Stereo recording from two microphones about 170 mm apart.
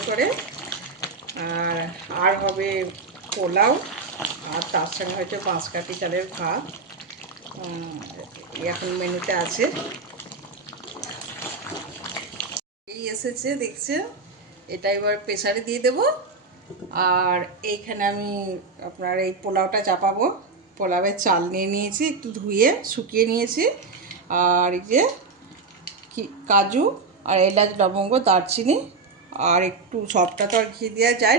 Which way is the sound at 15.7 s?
65° right (ahead or behind).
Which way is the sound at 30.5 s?
70° right (ahead or behind).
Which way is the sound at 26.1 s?
45° right (ahead or behind).